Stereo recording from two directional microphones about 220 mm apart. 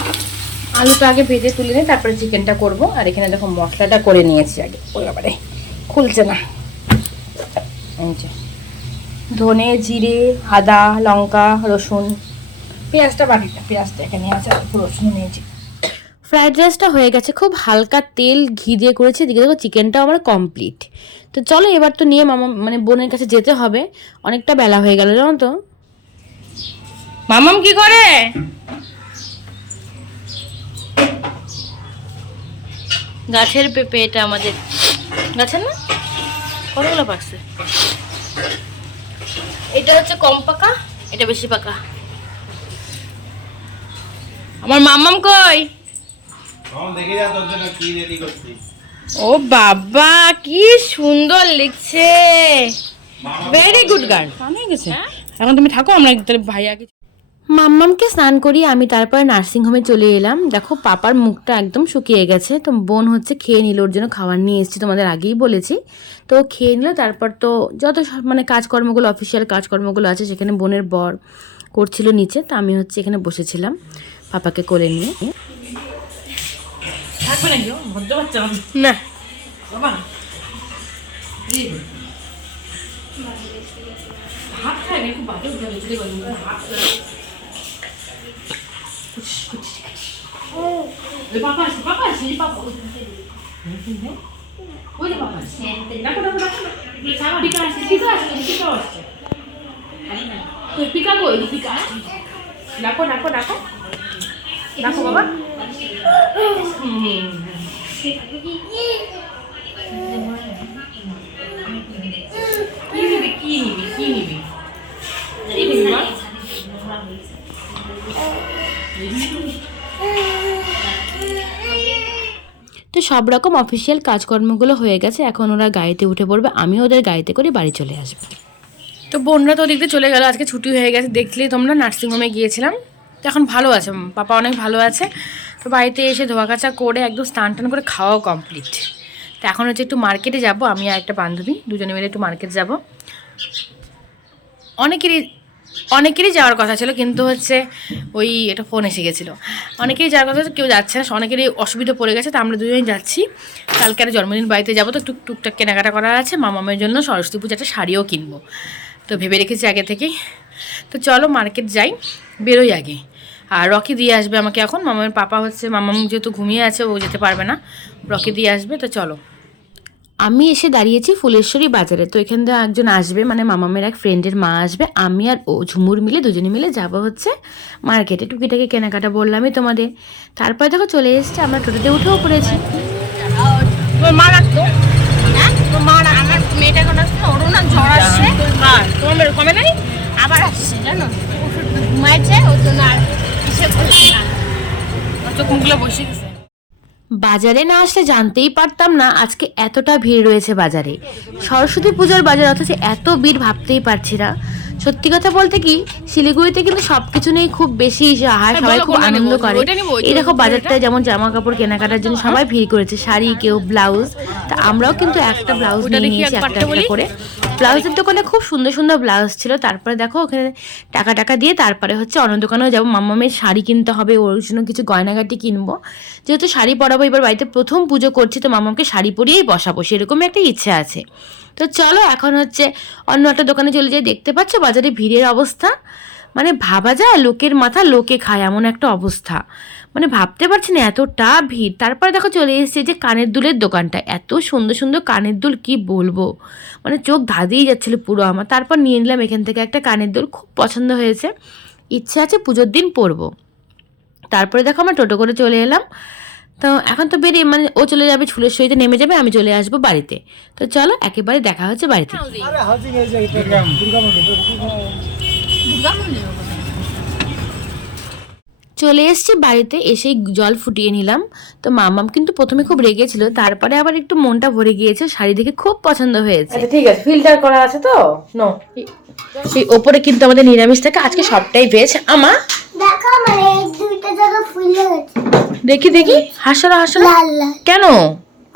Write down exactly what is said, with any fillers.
আলুটা আগে ভেজে তুলে নিই, তারপরে চিকেনটা করব। আর এখানে দেখো মশলাটা করে নিয়েছি আগে, ওই ব্যাপারে খুলছে না। ধনে, জিরে, আদা, লঙ্কা, রসুন, পেঁয়াজটা বাটিটা পেঁয়াজটা এখানে আছে, রসুন নিয়েছি। ফ্রাইড রাইসটা হয়ে গেছে, খুব হালকা তেল ঘি দিয়ে করেছি। এদিকে দেখো চিকেনটাও আমার কমপ্লিট। তো চলো এবার তো নিয়ে মামা মানে বোনের কাছে যেতে হবে, অনেকটা বেলা হয়ে গেল জানো তো। মামাম কি করে? গাছের পেঁপে এটা আমাদের গাছের না, কতগুলো পাকছে। এটা হচ্ছে কম পাকা, এটা বেশি পাকা। আমার মামাম কই? ও বাবা কি সুন্দর লিখছে, ভেরি গুড গার্ল। অনেক গেছে, এখন তুমি থাকো, আমরা ভাইয়াকে মাম্মামকে স্নান করিয়ে আমি তারপরে নার্সিংহোমে চলে এলাম। দেখো পাপার মুখটা একদম শুকিয়ে গেছে, তো বোন হচ্ছে খেয়ে নিল, ওর জন্য খাবার নিয়ে এসেছি, তোমাদের আগেই বলেছি। তো খেয়ে নিল, তারপর তো যত মানে কাজকর্মগুলো অফিসিয়াল কাজকর্মগুলো আছে সেখানে বোনের বর করছিল নিচে, তো আমি হচ্ছে এখানে বসেছিলাম পাপাকে কোলে নিয়ে। না ডাকো ডাকো ডাকো ডাকো বাবা। কি নিবি কি নিবি কি নিবি? তো সব রকম অফিসিয়াল কাজকর্মগুলো হয়ে গেছে, এখন ওরা গাড়িতে উঠে পড়বে, আমি ওদের গাড়িতে করে বাড়ি চলে আসবো। তো বোনরা তো ওদিকে চলে গেল, আজকে ছুটি হয়ে গেছে, দেখলেই তোমরা নার্সিংহোমে গিয়েছিলাম। তো এখন ভালো আছে, পাপা অনেক ভালো আছে। তো বাড়িতে এসে ধোয়া কাচা করে একদম স্নান টান করে খাওয়াও কমপ্লিট। তো এখন হচ্ছে একটু মার্কেটে যাব, আমি আর একটা বান্ধবী দুজনে মিলে একটু মার্কেট যাব। অনেকেরই অনেকেরই যাওয়ার কথা ছিল, কিন্তু হচ্ছে ওই একটা ফোন এসে গেছিলো, অনেকেরই যাওয়ার কথা ছিল, কেউ যাচ্ছে না, অনেকেরই অসুবিধা পড়ে গেছে। তো আমরা দুজনেই যাচ্ছি, কালকে আর জন্মদিন বাড়িতে যাবো, তো টুক টুকটাক কেনাকাটা করার আছে, মামামের জন্য সরস্বতী পূজা একটা শাড়িও কিনবো, তো ভেবে রেখেছি আগে থেকেই। তো চলো মার্কেট যাই, বেরোই আগে। আর রকি দিয়ে আসবে আমাকে এখন, মামামের পাপা হচ্ছে, মামাম যেহেতু ঘুমিয়ে আছে ও যেতে পারবে না, রকি দিয়ে আসবে। তো চলো, আমি এসে দাঁড়িয়েছি ফুলেশ্বরী বাজারে। তো এখান থেকে একজন আসবে, মানে মামামের এক ফ্রেন্ডের মা আসবে, আমি আর ও ঝুমুর মিলে দুজনে মিলে যাবো হচ্ছে মার্কেটে, টুকিটাকে কেনাকাটা বললামই তোমাদের। তারপরে দেখো চলে এসছে, আমরা টোটোতে উঠেও পড়েছি। মা রাখতো মা আমার মেয়েটা এখন আসছে, ওরও না জ্বর আসছে, তোমার কমে নাই, আবার আসছে জানো, ওষুধ ঘুমাইছে ওর জন্য আর কিছু করছে না, চোখ মুখগুলো বসে গেছে। বাজারে না আসলে জানতেই পারতাম না আজকে এতটা ভিড় রয়েছে বাজারে, সরস্বতী পুজোর বাজার, অথচ এত ভিড় ভাবতেই পারছি না। সত্যি কথা বলতে কি, শিলিগুড়িতে কিন্তু সবকিছু নেই খুব বেশি আহার, সবাই খুব আনন্দ করে। এই দেখো বাজারটা যেমন জামা কাপড় কেনাকাটার জন্য সবাই ভিড় করেছে, শাড়ি, কেউ ব্লাউজ। তা আমরাও কিন্তু একটা ব্লাউজ নিয়ে নিয়েছি একটা একটা করে। ব্লাউজের দোকানে খুব সুন্দর সুন্দর ব্লাউজ ছিল। তারপরে দেখো ওখানে টাকা টাকা দিয়ে তারপরে হচ্ছে অন্য দোকানেও যাবো, মামামের শাড়ি কিনতে হবে, ওর জন্য কিছু গয়নাগাটি কিনবো, যেহেতু শাড়ি পরাবো, এবার বাড়িতে প্রথম পুজো করছি, তো মামামকে শাড়ি পরিয়েই বসাবো, সেরকমই একটা ইচ্ছে আছে। তো চলো এখন হচ্ছে অন্য একটা দোকানে চলে যাই। দেখতে পাচ্ছ বাজারে ভিড়ের অবস্থা, মানে ভাবা যায় লোকের মাথা লোকে খায় এমন একটা অবস্থা, মানে ভাবতে পারছি না এতটা ভিড়। তারপরে দেখো চলে এসেছে যে কানের দুলের দোকানটা, এত সুন্দর সুন্দর কানের দুল কি বলবো, মানে চোখ ধাঁধিয়ে যাচ্ছিলো পুরো আমার। তারপর নিয়ে নিলাম এখান থেকে একটা কানের দুল, খুব পছন্দ হয়েছে, ইচ্ছে আছে পুজোর দিন পরবো। তারপরে দেখো আমরা টোটো করে চলে এলাম। তো এখন তো বেরিয়ে মানে ও চলে যাবে ফুলেশ্বরীতে নেমে যাবে, আমি চলে আসবো বাড়িতে। তো চলো একেবারে দেখা হচ্ছে বাড়িতে। চলে এসছি বাড়িতে, এসেই জল ফুটিয়ে নিলাম। তো মামাম কিন্তু প্রথমে খুব রেগেছিল, তারপরে আবার একটু মনটা ভরে গিয়েছে, শাড়ি দেখে খুব পছন্দ হয়েছে। আচ্ছা ঠিক আছে, ফিল্টার করা আছে তো নো। এই ওপরে কিন্তু আমাদের নিরামিষ থাকে, আজকে সবটাই ভেজ। আমা দেখো মানে এই দুইটা জায়গা ফুল হয়েছে, দেখি দেখি, হাসরা হাসরা কেন?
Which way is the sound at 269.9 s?
25° left (ahead or behind).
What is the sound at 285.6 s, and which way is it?
Speech, 10° left (ahead or behind).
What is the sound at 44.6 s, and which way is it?
Speech, 5° right (ahead or behind).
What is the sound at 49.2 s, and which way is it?
Speech, 10° right (ahead or behind).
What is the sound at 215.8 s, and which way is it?
Speech, 5° right (ahead or behind).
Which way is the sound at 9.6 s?
5° left (ahead or behind).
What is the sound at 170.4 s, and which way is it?
Speech, 30° left (ahead or behind).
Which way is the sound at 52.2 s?
15° right (ahead or behind).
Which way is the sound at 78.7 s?
10° right (ahead or behind).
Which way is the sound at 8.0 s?
15° left (ahead or behind).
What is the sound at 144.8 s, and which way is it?
A woman's voice, 5° right (ahead or behind).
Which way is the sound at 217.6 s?
10° left (ahead or behind).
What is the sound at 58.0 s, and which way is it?
A woman's voice, 25° left (ahead or behind).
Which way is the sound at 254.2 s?
10° left (ahead or behind).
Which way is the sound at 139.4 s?
5° right (ahead or behind).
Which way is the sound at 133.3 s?
Centre (ahead or behind).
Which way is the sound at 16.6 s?
25° left (ahead or behind).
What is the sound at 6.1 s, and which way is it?
A woman's voice, 10° left (ahead or behind).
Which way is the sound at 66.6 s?
15° left (ahead or behind).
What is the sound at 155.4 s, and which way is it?
A woman's voice, 5° right (ahead or behind).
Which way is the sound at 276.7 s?
15° right (ahead or behind).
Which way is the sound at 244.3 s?
5° left (ahead or behind).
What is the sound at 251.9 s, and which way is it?
Speech, 20° left (ahead or behind).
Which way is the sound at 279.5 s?
10° left (ahead or behind).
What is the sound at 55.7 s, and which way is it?
Speech, 35° right (ahead or behind).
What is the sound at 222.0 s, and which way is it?
A woman's voice, 10° left (ahead or behind).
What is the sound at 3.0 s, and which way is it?
A woman's voice, 20° left (ahead or behind).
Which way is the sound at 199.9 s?
20° left (ahead or behind).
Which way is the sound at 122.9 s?
25° left (ahead or behind).